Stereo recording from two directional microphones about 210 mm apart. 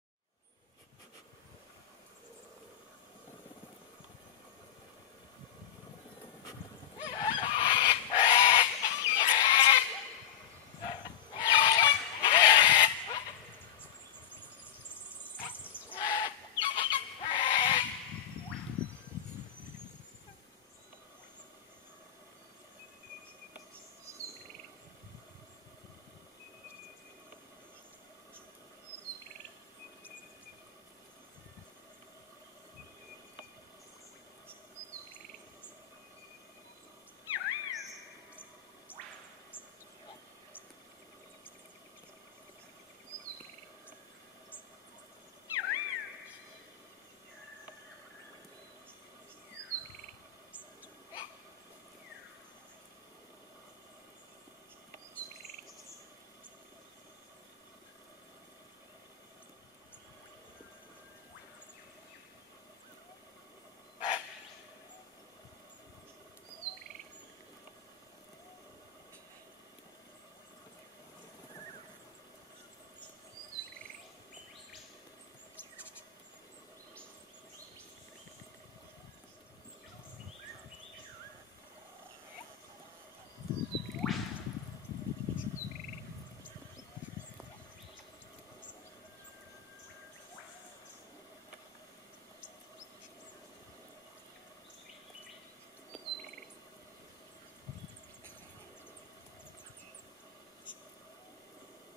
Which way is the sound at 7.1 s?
25° left (ahead or behind).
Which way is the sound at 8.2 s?
20° left (ahead or behind).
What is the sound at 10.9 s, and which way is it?
Vehicle, 20° left (ahead or behind).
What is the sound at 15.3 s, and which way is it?
Wild animals, 10° left (ahead or behind).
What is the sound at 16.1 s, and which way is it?
Bird, 20° left (ahead or behind).